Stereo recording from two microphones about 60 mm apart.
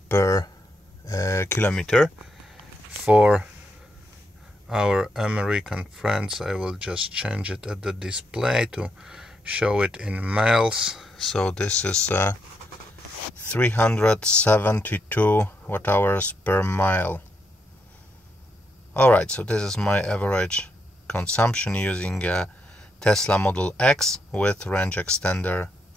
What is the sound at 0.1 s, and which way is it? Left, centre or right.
Speech, left.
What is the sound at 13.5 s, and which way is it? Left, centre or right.
Speech, left.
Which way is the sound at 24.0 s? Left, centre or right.
Centre.